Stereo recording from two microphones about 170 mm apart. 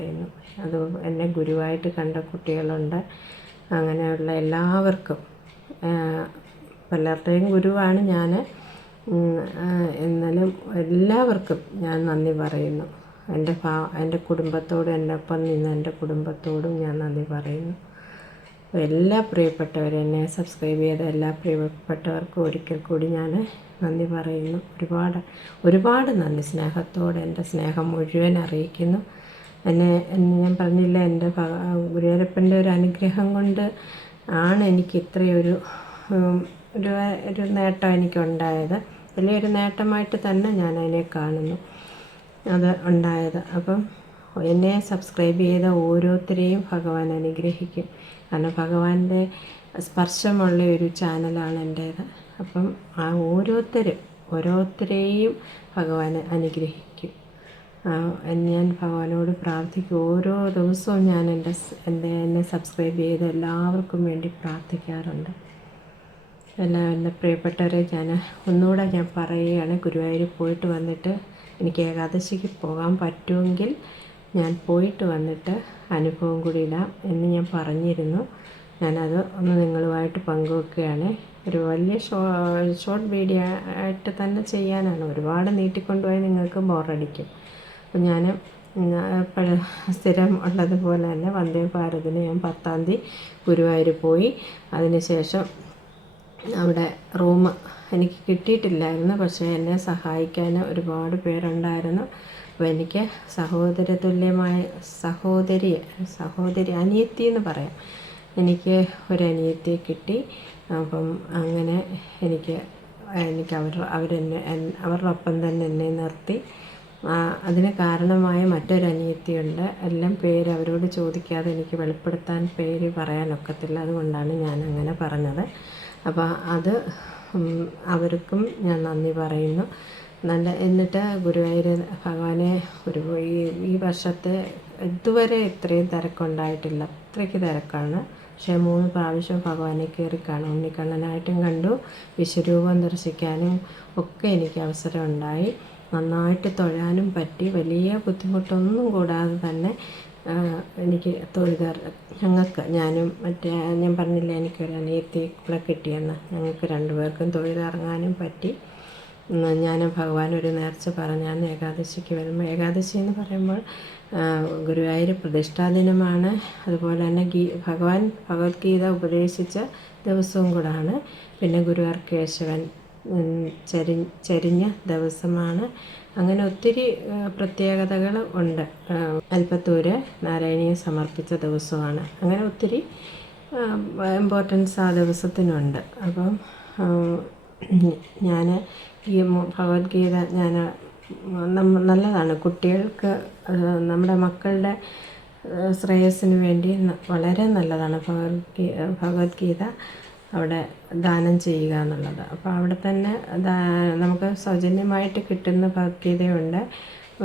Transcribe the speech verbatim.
അത് എന്നെ ഗുരുവായിട്ട് കണ്ട കുട്ടികളുണ്ട്. അങ്ങനെയുള്ള എല്ലാവർക്കും, പലരുടെയും ഗുരുവാണ് ഞാൻ, എന്നാലും എല്ലാവർക്കും ഞാൻ നന്ദി പറയുന്നു. എൻ്റെ ഫാ എൻ്റെ കുടുംബത്തോടും എൻ്റെ ഒപ്പം നിന്ന് എൻ്റെ കുടുംബത്തോടും ഞാൻ നന്ദി പറയുന്നു. എല്ലാ പ്രിയപ്പെട്ടവരും, എന്നെ സബ്സ്ക്രൈബ് ചെയ്ത എല്ലാ പ്രിയപ്പെട്ടവർക്കും ഒരിക്കൽ കൂടി ഞാൻ നന്ദി പറയുന്നു. ഒരുപാട് ഒരുപാട് നന്ദി, സ്നേഹത്തോടെ എൻ്റെ സ്നേഹം മുഴുവൻ അറിയിക്കുന്നു. എന്നെ ഞാൻ പറഞ്ഞില്ല, എൻ്റെ ഗുരുവായൂരപ്പൻ്റെ ഒരു അനുഗ്രഹം കൊണ്ട് ആണ് എനിക്ക് ഇത്രയൊരു ഒരു ഒരു നേട്ടം എനിക്കുണ്ടായത്. വലിയൊരു നേട്ടമായിട്ട് തന്നെ ഞാൻ അതിനെ കാണുന്നു അത് ഉണ്ടായത്. അപ്പം എന്നെ സബ്സ്ക്രൈബ് ചെയ്ത ഓരോരുത്തരെയും ഭഗവാൻ അനുഗ്രഹിക്കും. കാരണം ഭഗവാന്റെ സ്പർശമുള്ള ഒരു ചാനലാണ് എൻ്റേത്. അപ്പം ആ ഓരോരുത്തരും ഓരോരുത്തരെയും ഭഗവാൻ അനുഗ്രഹിക്കും. ഞാൻ ഭഗവാനോട് പ്രാർത്ഥിക്കും. ഓരോ ദിവസവും ഞാൻ എൻ്റെ എൻ്റെ എന്നെ സബ്സ്ക്രൈബ് ചെയ്ത് എല്ലാവർക്കും വേണ്ടി പ്രാർത്ഥിക്കാറുണ്ട്. എല്ലാ എൻ്റെ പ്രിയപ്പെട്ടവരെ, ഞാൻ ഒന്നുകൂടെ ഞാൻ പറയുകയാണ്, ഗുരുവായൂർ പോയിട്ട് വന്നിട്ട് എനിക്ക് ഏകാദശിക്ക് പോകാൻ പറ്റുമെങ്കിൽ ഞാൻ പോയിട്ട് വന്നിട്ട് അനുഭവം കൂടി ഇടാം എന്ന് ഞാൻ പറഞ്ഞിരുന്നു. ഞാനത് ഒന്ന് നിങ്ങളുമായിട്ട് പങ്കുവെക്കുകയാണ്. ഒരു വലിയ ഷോ ഷോർട്ട് വീഡിയോ ആയിട്ട് തന്നെ ചെയ്യാനാണ്. ഒരുപാട് നീട്ടിക്കൊണ്ടുപോയി നിങ്ങൾക്ക് ബോറടിക്കും. അപ്പോൾ ഞാൻ സ്ഥിരം ഉള്ളതുപോലെ തന്നെ വന്ദേ ഭാരതിന് ഞാൻ പത്താം തീയതി ഗുരുവായൂർ പോയി. അതിനുശേഷം അവിടെ റൂം എനിക്ക് കിട്ടിയിട്ടില്ലായിരുന്നു. പക്ഷേ എന്നെ സഹായിക്കാൻ ഒരുപാട് പേരുണ്ടായിരുന്നു. അപ്പോൾ എനിക്ക് സഹോദര തുല്യമായ സഹോദരി സഹോദരി അനിയത്തി എന്ന് പറയാം, എനിക്ക് ഒരനിയത്തിയെ കിട്ടി. അപ്പം അങ്ങനെ എനിക്ക് എനിക്ക് അവർ അവരെന്നെ അവരുടെ ഒപ്പം തന്നെ എന്നെ നിർത്തി. അതിന് കാരണമായ മറ്റൊരനിയത്തിയുണ്ട്. എല്ലാം പേര് അവരോട് ചോദിക്കാതെ എനിക്ക് വെളിപ്പെടുത്താൻ പേര് പറയാനൊക്കത്തില്ല. അതുകൊണ്ടാണ് ഞാൻ അങ്ങനെ പറഞ്ഞത്. അപ്പോൾ അത് അവർക്കും ഞാൻ നന്ദി പറയുന്നു. നല്ല എന്നിട്ട് ഗുരുവായൂർ ഭഗവാനെ ഒരു ഈ ഈ വർഷത്തെ ഇതുവരെ ഇത്രയും തിരക്കുണ്ടായിട്ടില്ല. അത്രയ്ക്ക് തിരക്കാണ്. പക്ഷേ മൂന്ന് പ്രാവശ്യം ഭഗവാനെ കയറി കാണും. ഉണ്ണിക്കണ്ണനായിട്ടും കണ്ടു, വിശ്വരൂപം ദർശിക്കാനും ഒക്കെ എനിക്ക് അവസരം ഉണ്ടായി. നന്നായിട്ട് തൊഴാനും പറ്റി. വലിയ ബുദ്ധിമുട്ടൊന്നും കൂടാതെ തന്നെ എനിക്ക് തൊഴുതാർ ഞങ്ങൾക്ക് ഞാനും മറ്റേ ഞാൻ പറഞ്ഞില്ല എനിക്കൊരു അനിയത്തി കൂടെ കിട്ടിയെന്ന്, ഞങ്ങൾക്ക് രണ്ടുപേർക്കും തൊഴുതിറങ്ങാനും പറ്റി. ഞാൻ ഭഗവാൻ ഒരു നേർച്ച പറഞ്ഞാണ് ഏകാദശിക്ക് വരുമ്പോൾ. ഏകാദശി എന്ന് പറയുമ്പോൾ ഗുരുവായൂർ പ്രതിഷ്ഠാദിനമാണ്. അതുപോലെ തന്നെ ഗീ ഭഗവാൻ ഭഗവത്ഗീത ഉപദേശിച്ച ദിവസവും കൂടാണ്. പിന്നെ ഗുരുവായൂർ കേശവൻ ചരി ചരിഞ്ഞ ദിവസമാണ്. അങ്ങനെ ഒത്തിരി പ്രത്യേകതകൾ ഉണ്ട്. അൽപ്പത്തൂര് നാരായണിയെ സമർപ്പിച്ച ദിവസമാണ്. അങ്ങനെ ഒത്തിരി ഇമ്പോർട്ടൻസ് ആ ദിവസത്തിനുണ്ട്. അപ്പം ഞാൻ ഈ ഭഗവത്ഗീത ഞാൻ നല്ലതാണ് കുട്ടികൾക്ക്, നമ്മുടെ മക്കളുടെ ശ്രേയസ്സിന് വേണ്ടി വളരെ നല്ലതാണ് ഭഗവത്ഗീത ഭഗവത്ഗീത അവിടെ ദാനം ചെയ്യുക എന്നുള്ളത്. അപ്പോൾ അവിടെ തന്നെ നമുക്ക് സൗജന്യമായിട്ട് കിട്ടുന്ന ഭഗവത്ഗീതയുണ്ട്.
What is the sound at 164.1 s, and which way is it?
Speech, 20° left (ahead or behind).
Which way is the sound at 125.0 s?
15° left (ahead or behind).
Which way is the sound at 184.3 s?
15° left (ahead or behind).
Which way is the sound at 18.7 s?
20° left (ahead or behind).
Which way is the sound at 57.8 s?
20° left (ahead or behind).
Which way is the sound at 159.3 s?
20° left (ahead or behind).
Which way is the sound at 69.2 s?
20° left (ahead or behind).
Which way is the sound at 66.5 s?
20° left (ahead or behind).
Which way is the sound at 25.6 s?
20° left (ahead or behind).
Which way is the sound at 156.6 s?
20° left (ahead or behind).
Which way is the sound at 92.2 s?
20° left (ahead or behind).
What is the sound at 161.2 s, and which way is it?
Speech, 20° left (ahead or behind).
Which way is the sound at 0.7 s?
15° left (ahead or behind).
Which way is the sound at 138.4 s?
20° left (ahead or behind).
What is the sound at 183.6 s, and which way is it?
Speech, 15° left (ahead or behind).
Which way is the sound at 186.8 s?
20° left (ahead or behind).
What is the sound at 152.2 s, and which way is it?
Speech, 20° left (ahead or behind).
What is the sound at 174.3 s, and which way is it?
Speech, 20° left (ahead or behind).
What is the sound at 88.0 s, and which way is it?
Speech, 20° left (ahead or behind).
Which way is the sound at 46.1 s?
20° left (ahead or behind).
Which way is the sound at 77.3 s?
20° left (ahead or behind).